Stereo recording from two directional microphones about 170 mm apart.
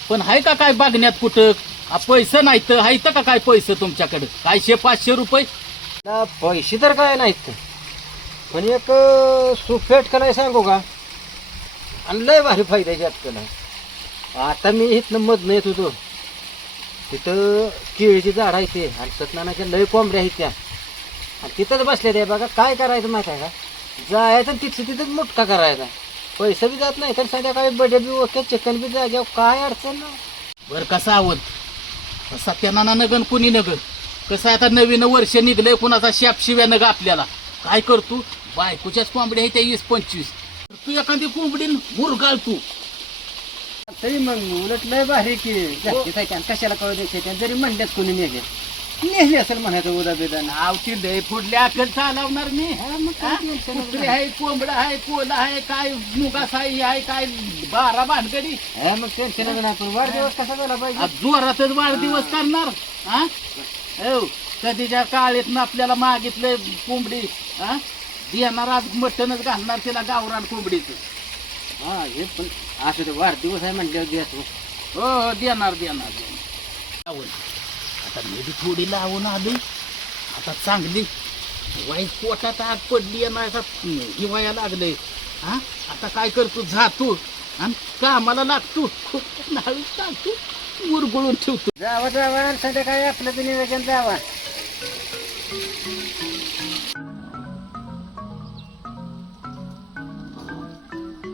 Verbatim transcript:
पण हाय का काय बघण्यात कुठं पैसे नाही तर हाय तर का काय पैसे तुमच्याकडे काय शे पाचशे रुपये पैसे तर काय नाहीत पण एक सुफेट का नाही सांगू का आणि लय भारी फायद्याची आजकाल आता मी इथनं मधनं येत होतो तिथं केळीची झाड आहे ते आणि सत्यनारायणाच्या लय कोंबड्या आहेत त्या आणि तिथंच बसल्या त्या बघा काय करायचं माहिती आहे का जायचं तिथं तिथंच मुटका करायचा पैसा बी जात नाही तर संध्याकाळी बजेट बी ओके चिकन बी जाग्यावर काय अडचण नाही बरं कसं आवत सत्यानाना नगन कुणी नगर कसं आता नवीन वर्ष निघलंय कुणाचा शाप शिव्या नग आपल्याला काय करतो बायकोच्याच कोंबड्या आहेत त्या वीस पंचवीस तू एखादी कोंबडी मुरगाळ तू तरी मग उलट लय भारी की कशाला कळू द्यायचे जरी म्हणल्यात कोणी नेले नेहमी असेल म्हणायचं उदा बेदा नावची दही फुडल्या अकल चालवणार मी कुत्री आहे कोंबडा आहे कोला आहे काय मुगासाई आहे काय बारा भानगडी मग टेन्शन नाही वाढदिवस कसा झाला पाहिजे जोरातच वाढदिवस करणार हा कधीच्या काळेत आपल्याला मागितलं कोंबडी हा देणार आज मटणच घालणार तिला गावरान कोंबडीचं हा हे पण असं ते वाढदिवस आहे म्हटल्यावर द्यायचं हो देणार देणार देणार आता मी बी थोडी लावून आली आता चांगली वाईट पोटात आग पडली ना आता हिवाया लागलंय हा आता काय करतो जातो आणि कामाला लागतो नाळी टाकतो मुरगळून ठेवतो जावा जावा संध्याकाळी आपलं ते नियोजन जावा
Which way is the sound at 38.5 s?
25° left (ahead or behind).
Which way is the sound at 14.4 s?
25° left (ahead or behind).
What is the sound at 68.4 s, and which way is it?
Speech, 5° left (ahead or behind).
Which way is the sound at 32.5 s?
40° left (ahead or behind).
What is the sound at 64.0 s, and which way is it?
Speech, centre (ahead or behind).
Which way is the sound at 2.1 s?
45° left (ahead or behind).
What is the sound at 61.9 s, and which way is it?
Speech, 15° left (ahead or behind).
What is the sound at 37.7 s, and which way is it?
Speech, 15° left (ahead or behind).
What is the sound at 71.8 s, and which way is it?
Speech, 30° left (ahead or behind).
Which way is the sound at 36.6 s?
45° left (ahead or behind).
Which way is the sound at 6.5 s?
40° left (ahead or behind).